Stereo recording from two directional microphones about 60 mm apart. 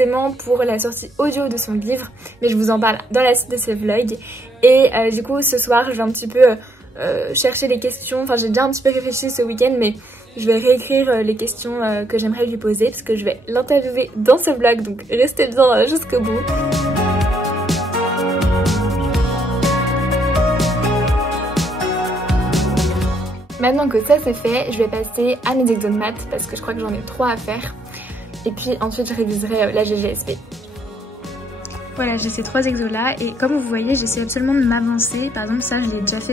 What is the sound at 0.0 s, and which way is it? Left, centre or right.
A woman's voice, right.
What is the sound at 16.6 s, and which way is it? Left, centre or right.
Music, centre.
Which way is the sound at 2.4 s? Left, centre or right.
Right.